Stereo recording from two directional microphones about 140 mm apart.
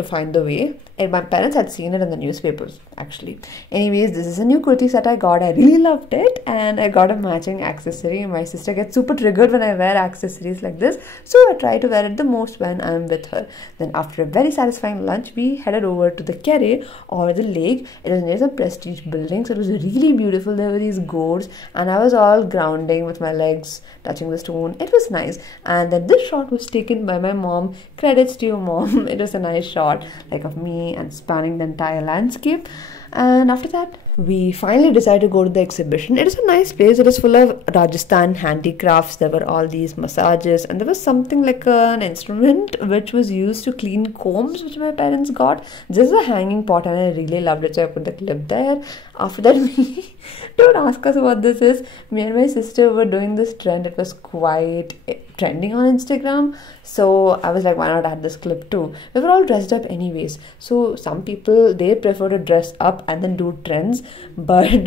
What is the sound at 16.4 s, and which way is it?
A woman's voice, 45° left (ahead or behind).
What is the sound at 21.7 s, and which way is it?
A woman's voice, 30° left (ahead or behind).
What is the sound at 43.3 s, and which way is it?
Speech, 45° left (ahead or behind).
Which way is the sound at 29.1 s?
35° left (ahead or behind).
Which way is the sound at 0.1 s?
40° left (ahead or behind).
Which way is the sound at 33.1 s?
25° left (ahead or behind).